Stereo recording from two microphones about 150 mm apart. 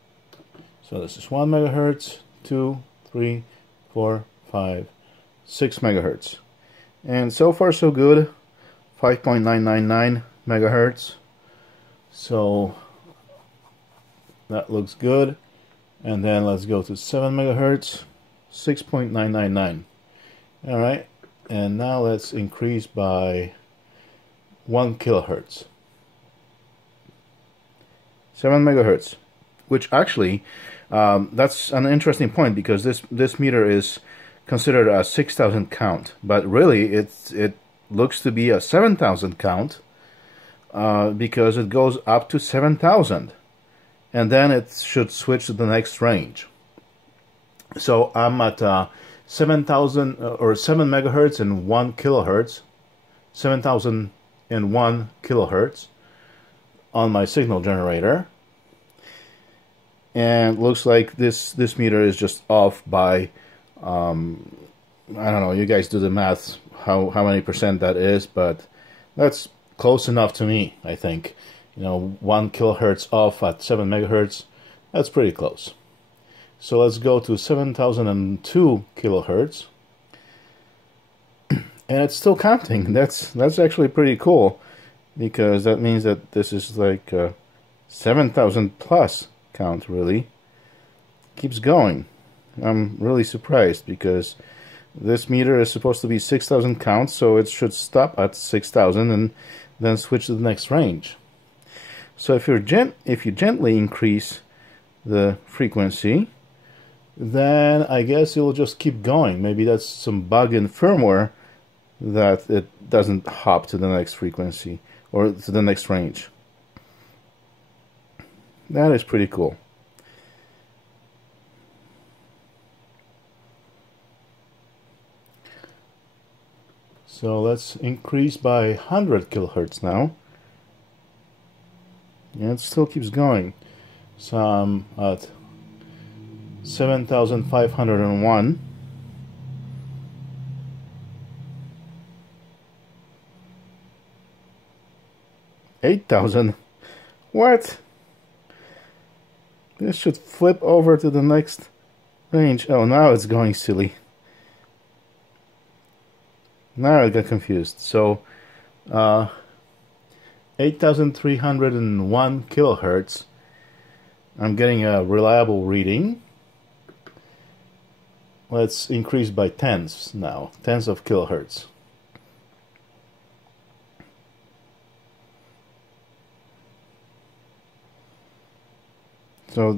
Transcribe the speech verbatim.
So this is one megahertz, two, three, four, five, six megahertz. And so far so good, five point nine nine nine megahertz. So that looks good. And then let's go to seven megahertz, six point nine nine nine. Alright, and now let's increase by one kilohertz. seven megahertz, which actually um, that's an interesting point, because this this meter is considered a six thousand count, but really it's it looks to be a seven thousand count, uh, because it goes up to seven thousand, and then it should switch to the next range. So I'm at uh, seven thousand or seven megahertz and one kilohertz, seven thousand and one kilohertz on my signal generator. And looks like this this meter is just off by um, I don't know, you guys do the math how how many percent that is, but that's close enough to me. I think, you know, one kilohertz off at seven megahertz, that's pretty close. So let's go to seven thousand two kilohertz, and it's still counting. That's that's actually pretty cool, because that means that this is like uh, seven thousand plus count. Really keeps going. I'm really surprised, because this meter is supposed to be six thousand counts, so it should stop at six thousand and then switch to the next range. So if you're gent if you gently increase the frequency, then I guess it will just keep going. Maybe that's some bug in firmware that it doesn't hop to the next frequency or to the next range. That is pretty cool. So let's increase by one hundred kilohertz now. And it still keeps going. So I'm at seven thousand five hundred one. eight thousand. What? This should flip over to the next range. Oh, now it's going silly. Now I got confused. So uh, eight thousand three hundred one kilohertz. I'm getting a reliable reading. Let's increase by tens now, tens of kilohertz. So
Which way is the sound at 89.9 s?
20° left (ahead or behind).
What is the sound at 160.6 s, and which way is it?
Speech, 30° left (ahead or behind).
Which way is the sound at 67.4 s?
25° left (ahead or behind).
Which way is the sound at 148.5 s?
20° left (ahead or behind).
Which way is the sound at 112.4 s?
20° left (ahead or behind).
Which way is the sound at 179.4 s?
20° left (ahead or behind).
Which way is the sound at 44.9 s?
20° left (ahead or behind).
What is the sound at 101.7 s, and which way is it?
Speech, 20° left (ahead or behind).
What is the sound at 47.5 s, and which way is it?
Speech, 20° left (ahead or behind).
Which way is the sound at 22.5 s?
30° left (ahead or behind).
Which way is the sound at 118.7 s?
20° left (ahead or behind).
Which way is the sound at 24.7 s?
30° left (ahead or behind).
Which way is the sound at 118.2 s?
25° left (ahead or behind).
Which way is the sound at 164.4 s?
25° left (ahead or behind).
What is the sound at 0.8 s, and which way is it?
Speech, 35° left (ahead or behind).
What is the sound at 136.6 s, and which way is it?
Speech, 30° left (ahead or behind).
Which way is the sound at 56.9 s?
20° left (ahead or behind).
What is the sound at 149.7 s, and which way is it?
Speech, 20° left (ahead or behind).